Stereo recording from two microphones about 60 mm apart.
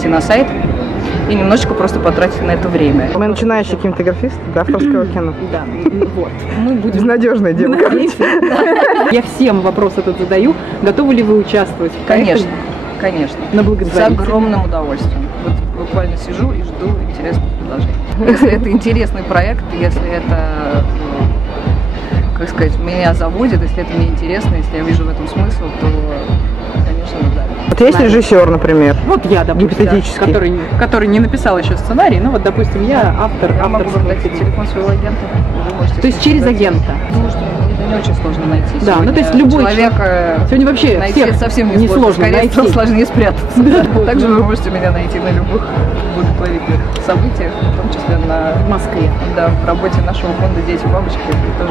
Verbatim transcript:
на сайт и немножечко просто потратить на это время. Мы начинающий кинематографист, да, авторского кино. Да, вот. Мы будем... Безнадежная девушка. Я всем вопрос этот задаю. Готовы ли вы участвовать? Конечно, конечно. На благотворительность. С огромным удовольствием. Вот буквально сижу и жду интересных предложений. Если это интересный проект, если это, как сказать, меня заводит, если это мне интересно, если я вижу в этом смысл, то, конечно, да. Вот есть режиссер, например, вот я, допустим, да, который, который не написал еще сценарий, ну вот, допустим, я автор. Я могу вам дать телефон своего агента. То есть через агента? Потому что это не очень сложно найти. Да, сегодня ну то есть любой человека сегодня вообще найти всех совсем не, не сложно, скорее найти. Сложнее спрятаться. Да. Также вы можете меня найти на любых благотворительных событиях, в том числе на в Москве. Да, в работе нашего фонда «Дети бабочки».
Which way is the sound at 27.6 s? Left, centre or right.
Centre.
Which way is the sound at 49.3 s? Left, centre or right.
Centre.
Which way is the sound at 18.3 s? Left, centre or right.
Centre.